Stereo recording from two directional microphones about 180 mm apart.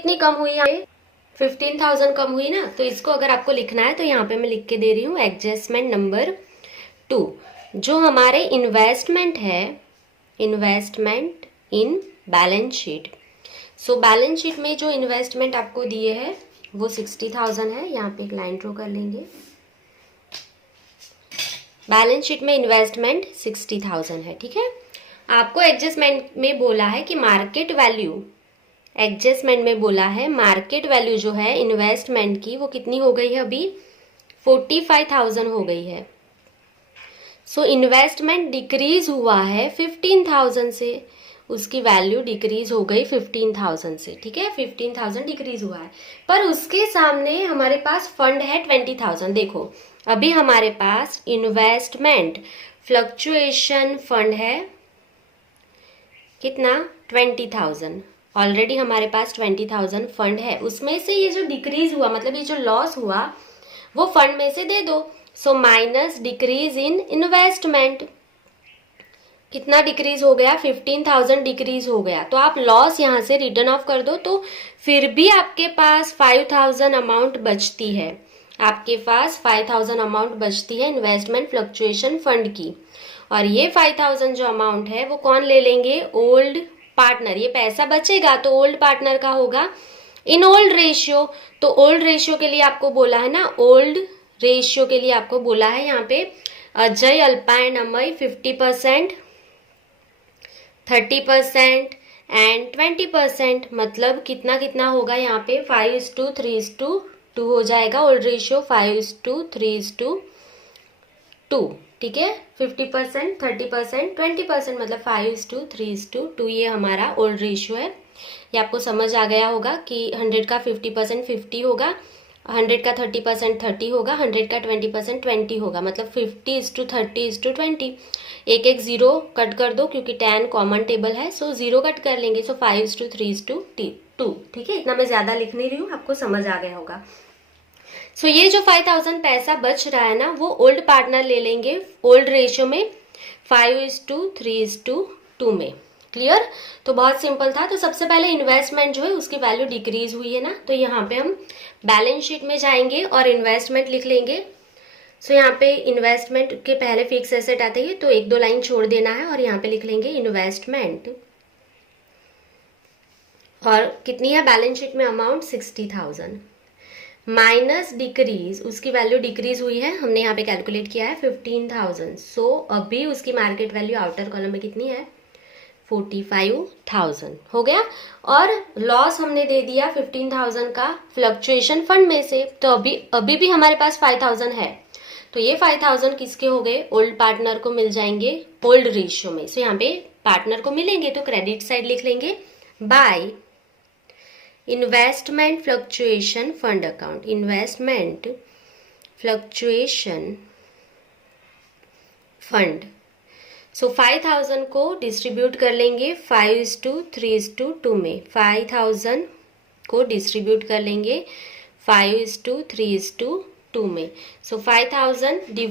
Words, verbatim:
कितनी कम हुई यहाँ पे? फिफ्टीन थाउजेंड कम हुई ना। तो इसको अगर आपको लिखना है तो यहाँ पे मैं लिख के दे रही हूँ एडजस्टमेंट नंबर टू। जो हमारे इन्वेस्टमेंट है, investment in balance sheet, so balance sheet में जो इन्वेस्टमेंट आपको दिए है वो सिक्सटी थाउजेंड है। यहाँ पे एक लाइन ड्रॉ कर लेंगे। बैलेंस शीट में इन्वेस्टमेंट सिक्सटी थाउजेंड है, ठीक है। आपको एडजस्टमेंट में बोला है कि मार्केट वैल्यू, एडजस्टमेंट में बोला है मार्केट वैल्यू जो है इन्वेस्टमेंट की वो कितनी हो गई है अभी? फोर्टी फाइव थाउजेंड हो गई है। सो इन्वेस्टमेंट डिक्रीज हुआ है फिफ्टीन थाउजेंड से, उसकी वैल्यू डिक्रीज हो गई फिफ्टीन थाउजेंड से, ठीक है। फिफ्टीन थाउजेंड डिक्रीज हुआ है, पर उसके सामने हमारे पास फंड है ट्वेंटी थाउजेंड। देखो अभी हमारे पास इन्वेस्टमेंट फ्लक्चुएशन फंड है कितना? Twenty thousand. ऑलरेडी हमारे पास ट्वेंटी थाउजेंड फंड है, उसमें से ये जो डिक्रीज हुआ मतलब ये जो लॉस हुआ वो फंड में से दे दो। So minus decrease in investment, कितना डिक्रीज हो गया? फिफ्टीन थाउजेंड डिक्रीज हो गया। तो आप लॉस यहाँ से रिटर्न ऑफ कर दो तो फिर भी आपके पास फाइव थाउजेंड अमाउंट बचती है, आपके पास फाइव थाउजेंड अमाउंट बचती है इन्वेस्टमेंट फ्लक्चुएशन फंड की। और ये फाइव थाउजेंड जो अमाउंट है वो कौन ले लेंगे? Old partner. ये पैसा बचेगा तो ओल्ड पार्टनर का होगा इन ओल्ड रेशियो। तो ओल्ड रेशियो के लिए आपको बोला है ना, ओल्ड रेशियो के लिए आपको बोला है यहाँ पे Ajay, Alpa and Amay fifty percent, thirty percent and twenty percent. मतलब कितना कितना होगा यहाँ पे? Five is to three is to to हो जाएगा old ratio, five is to three is to to, ठीक है। Fifty percent, thirty percent, twenty percent मतलब five is to three is to to, ये हमारा ओल्ड रेशियो है। ये आपको समझ आ गया होगा कि हंड्रेड का फिफ्टी परसेंट फिफ्टी होगा, हंड्रेड का थर्टी परसेंट थर्टी होगा, हंड्रेड का ट्वेंटी परसेंट ट्वेंटी होगा, मतलब fifty is to thirty is to twenty. एक एक जीरो कट कर दो क्योंकि टेन कॉमन टेबल है, सो जीरो कट कर लेंगे। So five is to three is to to, ठीक है। इतना मैं ज्यादा लिख नहीं रही हूँ, आपको समझ आ गया होगा। सो so, ये जो फाइव थाउजेंड पैसा बच रहा है ना वो ओल्ड पार्टनर ले लेंगे ओल्ड रेशियो में five is to three is to to में। क्लियर? तो बहुत सिंपल था। तो सबसे पहले इन्वेस्टमेंट जो है उसकी वैल्यू डिक्रीज हुई है ना, तो यहाँ पे हम बैलेंस शीट में जाएंगे और इन्वेस्टमेंट लिख लेंगे। सो so, यहाँ पे इन्वेस्टमेंट के पहले फिक्स एसेट आते हैं तो एक दो लाइन छोड़ देना है और यहाँ पे लिख लेंगे इन्वेस्टमेंट। और कितनी है बैलेंस शीट में amount? Sixty thousand minus decrease, उसकी वैल्यू डिक्रीज हुई है, हमने यहाँ पे कैलकुलेट किया है फिफ्टीन थाउजेंड। सो अभी उसकी मार्केट वैल्यू आउटर कॉलम में कितनी है? फोर्टी फाइव थाउजेंड हो गया। और लॉस हमने दे दिया फिफ्टीन थाउजेंड का फ्लक्चुएशन फंड में से, तो अभी अभी भी हमारे पास फाइव थाउजेंड है। तो ये फाइव थाउजेंड किसके हो गए? ओल्ड पार्टनर को मिल जाएंगे ओल्ड रेशियो में। सो यहाँ पे पार्टनर को मिलेंगे तो क्रेडिट साइड लिख लेंगे by investment fluctuation fund account, investment fluctuation fund. So five thousand को डिस्ट्रीब्यूट कर लेंगे five is to three is to to में, फाइव थाउजेंड को डिस्ट्रीब्यूट कर लेंगे five is to three is to to में। So five thousand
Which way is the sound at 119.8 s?
30° right (ahead or behind).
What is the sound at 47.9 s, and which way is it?
A woman's voice, 20° right (ahead or behind).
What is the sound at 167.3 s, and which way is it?
A woman's voice, 60° right (ahead or behind).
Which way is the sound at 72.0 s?
30° right (ahead or behind).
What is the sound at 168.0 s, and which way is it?
A woman's voice, 60° right (ahead or behind).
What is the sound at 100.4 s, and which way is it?
Speech, 40° right (ahead or behind).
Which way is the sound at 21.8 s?
30° right (ahead or behind).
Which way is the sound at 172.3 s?
60° right (ahead or behind).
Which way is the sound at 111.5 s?
25° right (ahead or behind).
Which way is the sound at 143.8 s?
35° right (ahead or behind).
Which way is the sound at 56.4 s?
40° right (ahead or behind).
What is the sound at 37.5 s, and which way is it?
A woman's voice, 30° right (ahead or behind).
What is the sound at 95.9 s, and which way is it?
A woman's voice, 45° right (ahead or behind).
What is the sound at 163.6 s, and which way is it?
A woman's voice, 55° right (ahead or behind).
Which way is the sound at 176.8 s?
30° right (ahead or behind).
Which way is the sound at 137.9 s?
35° right (ahead or behind).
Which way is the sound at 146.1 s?
20° right (ahead or behind).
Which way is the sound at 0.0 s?
15° right (ahead or behind).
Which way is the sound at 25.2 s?
45° right (ahead or behind).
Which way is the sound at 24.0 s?
30° right (ahead or behind).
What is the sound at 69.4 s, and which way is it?
A woman's voice, 30° right (ahead or behind).